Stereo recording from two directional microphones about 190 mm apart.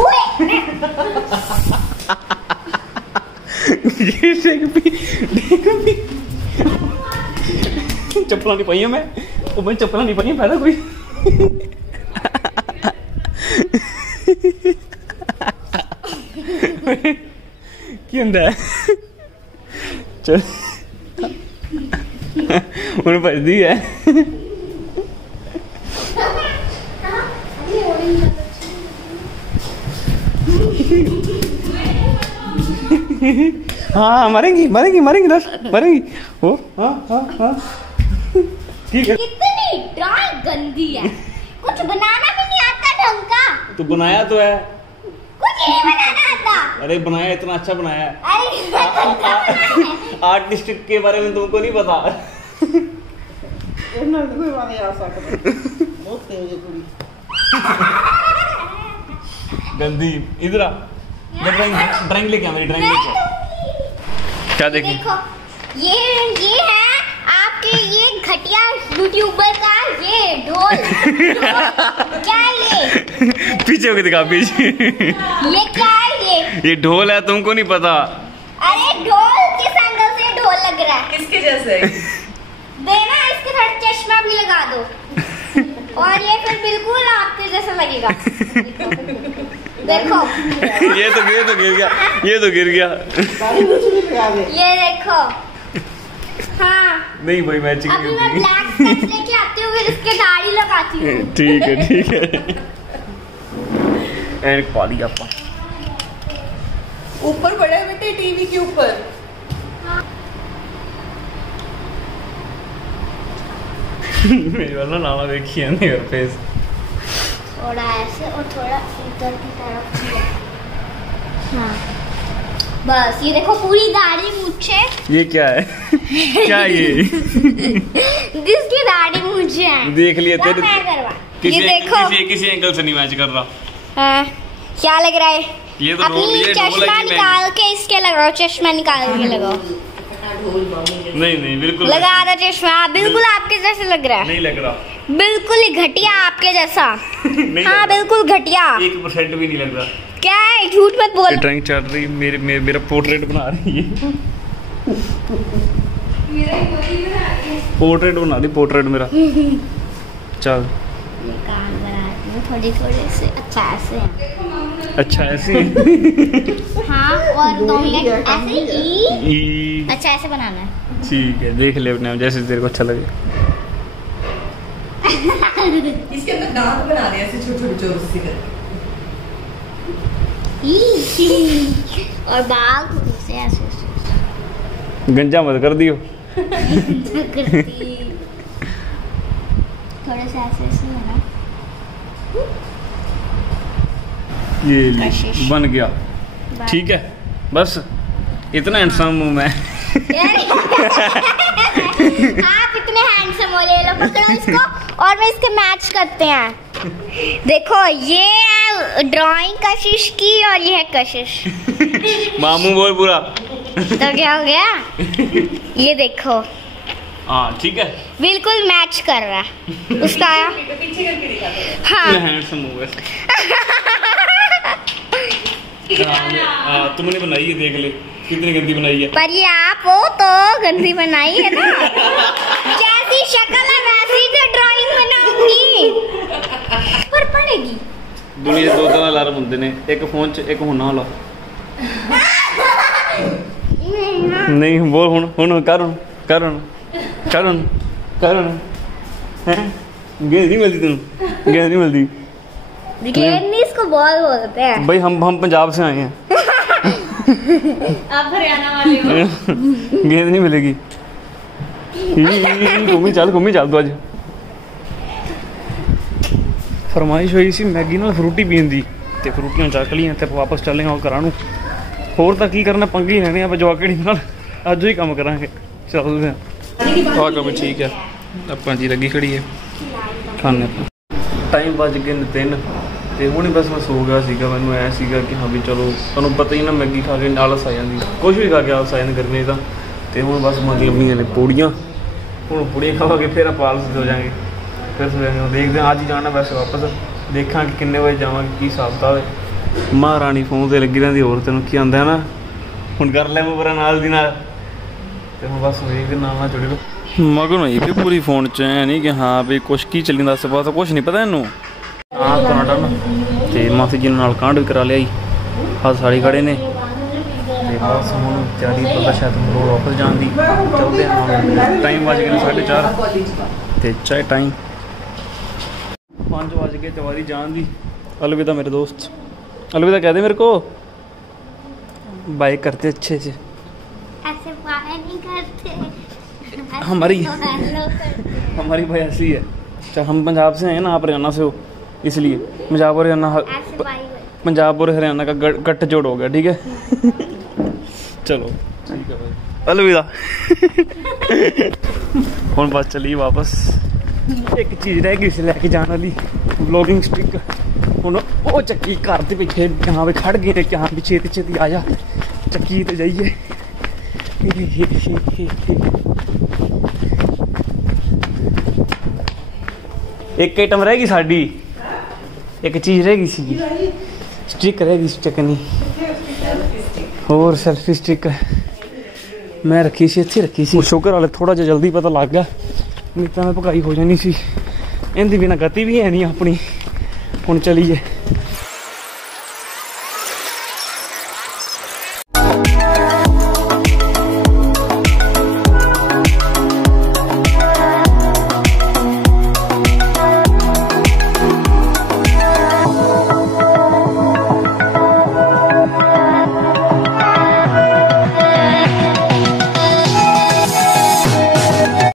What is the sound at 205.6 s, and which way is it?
Speech, 5° right (ahead or behind).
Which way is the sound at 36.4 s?
40° right (ahead or behind).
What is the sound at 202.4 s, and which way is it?
Speech, 40° right (ahead or behind).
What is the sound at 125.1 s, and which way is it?
A man's voice, 20° left (ahead or behind).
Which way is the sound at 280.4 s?
10° right (ahead or behind).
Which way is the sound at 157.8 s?
25° left (ahead or behind).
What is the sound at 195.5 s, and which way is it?
A man's voice, 15° left (ahead or behind).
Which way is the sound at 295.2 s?
10° left (ahead or behind).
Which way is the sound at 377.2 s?
15° right (ahead or behind).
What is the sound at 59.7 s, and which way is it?
A man's voice, 25° left (ahead or behind).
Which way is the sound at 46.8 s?
40° left (ahead or behind).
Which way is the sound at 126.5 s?
5° left (ahead or behind).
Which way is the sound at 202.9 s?
20° right (ahead or behind).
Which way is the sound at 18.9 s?
45° left (ahead or behind).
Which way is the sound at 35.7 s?
Centre (ahead or behind).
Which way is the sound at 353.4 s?
25° left (ahead or behind).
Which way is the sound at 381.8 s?
20° right (ahead or behind).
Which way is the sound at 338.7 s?
15° left (ahead or behind).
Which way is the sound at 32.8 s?
35° right (ahead or behind).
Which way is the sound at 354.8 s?
10° right (ahead or behind).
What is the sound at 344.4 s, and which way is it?
Chuckle, 20° left (ahead or behind).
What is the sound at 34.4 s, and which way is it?
Speech, 20° left (ahead or behind).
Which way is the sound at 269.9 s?
10° right (ahead or behind).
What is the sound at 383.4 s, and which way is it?
Speech, 10° right (ahead or behind).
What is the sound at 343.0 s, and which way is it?
Speech, 15° left (ahead or behind).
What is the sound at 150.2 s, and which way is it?
A woman's voice, centre (ahead or behind).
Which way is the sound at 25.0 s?
20° left (ahead or behind).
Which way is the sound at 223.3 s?
5° right (ahead or behind).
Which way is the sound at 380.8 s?
10° left (ahead or behind).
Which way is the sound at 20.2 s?
20° right (ahead or behind).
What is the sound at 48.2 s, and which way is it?
A child's voice, 5° right (ahead or behind).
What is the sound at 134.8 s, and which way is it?
A woman's voice, 10° right (ahead or behind).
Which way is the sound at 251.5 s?
10° left (ahead or behind).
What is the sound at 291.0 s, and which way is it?
A man's voice, 15° right (ahead or behind).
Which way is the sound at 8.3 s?
20° right (ahead or behind).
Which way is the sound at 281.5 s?
10° left (ahead or behind).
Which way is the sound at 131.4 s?
5° right (ahead or behind).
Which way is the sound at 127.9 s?
15° right (ahead or behind).